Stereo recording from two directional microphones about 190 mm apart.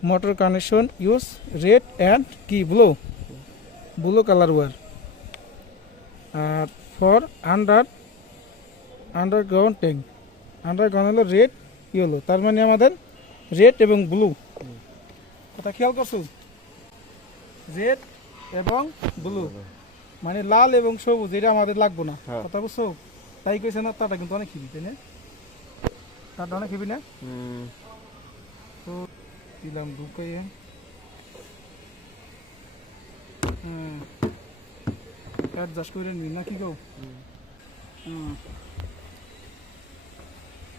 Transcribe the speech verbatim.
motor connection use red and key blue blue color wire. Uh, for under underground tank underground হলো red yellow তার মানে আমাদের red এবং blue কথা খেয়াল করছো red এবং blue মানে লাল এবং সবুজ এটা আমাদের লাগবে না কথা বুঝছো তাই কইছে না তারটা কিন্তু অনেক হেভি তাই না তারটা অনেক হেভি না হুম তো দিলাম ঢুকাইয়া হুম অ্যাডজাস্ট করে নিন না কি গো হুম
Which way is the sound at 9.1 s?
60° left (ahead or behind).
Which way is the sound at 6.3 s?
60° left (ahead or behind).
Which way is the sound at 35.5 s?
30° left (ahead or behind).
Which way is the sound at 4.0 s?
65° left (ahead or behind).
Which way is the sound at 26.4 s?
5° left (ahead or behind).